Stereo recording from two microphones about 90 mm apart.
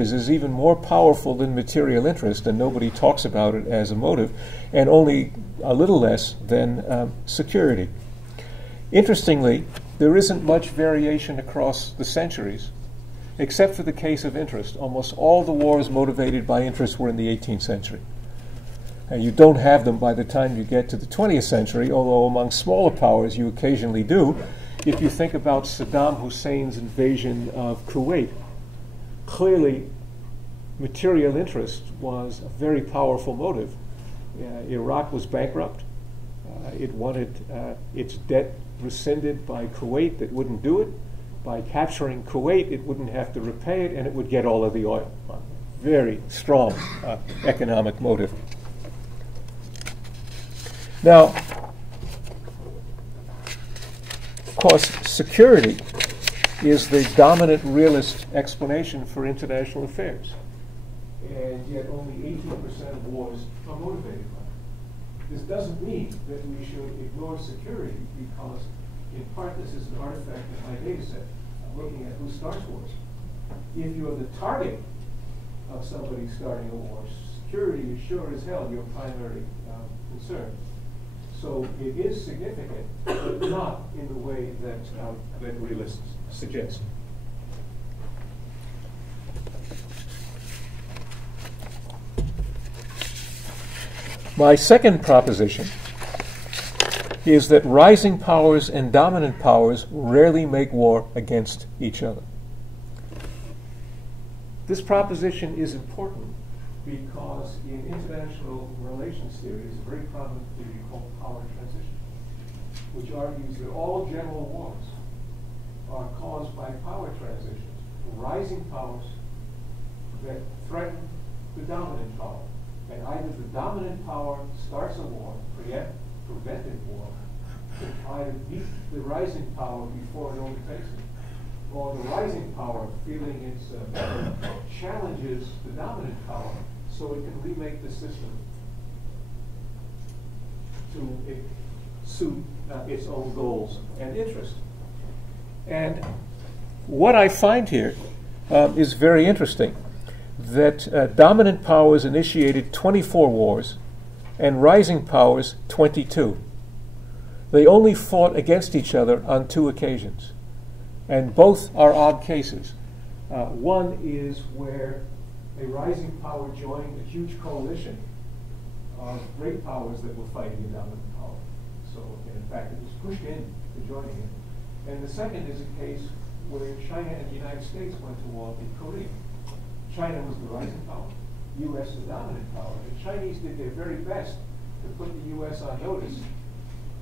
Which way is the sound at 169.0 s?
5° right (ahead or behind).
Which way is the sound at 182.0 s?
5° right (ahead or behind).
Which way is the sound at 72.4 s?
Centre (ahead or behind).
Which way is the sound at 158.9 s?
5° left (ahead or behind).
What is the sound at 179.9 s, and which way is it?
Speech, centre (ahead or behind).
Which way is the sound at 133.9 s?
15° right (ahead or behind).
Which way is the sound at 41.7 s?
5° left (ahead or behind).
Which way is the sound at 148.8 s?
20° left (ahead or behind).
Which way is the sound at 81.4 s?
Centre (ahead or behind).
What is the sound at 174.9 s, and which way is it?
Speech, 5° right (ahead or behind).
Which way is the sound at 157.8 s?
35° left (ahead or behind).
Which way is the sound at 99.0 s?
30° right (ahead or behind).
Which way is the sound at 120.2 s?
5° right (ahead or behind).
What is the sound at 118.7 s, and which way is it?
A man's voice, centre (ahead or behind).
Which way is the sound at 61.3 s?
Centre (ahead or behind).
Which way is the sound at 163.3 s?
Centre (ahead or behind).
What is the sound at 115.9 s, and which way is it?
Speech, centre (ahead or behind).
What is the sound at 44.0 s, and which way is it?
Speech, centre (ahead or behind).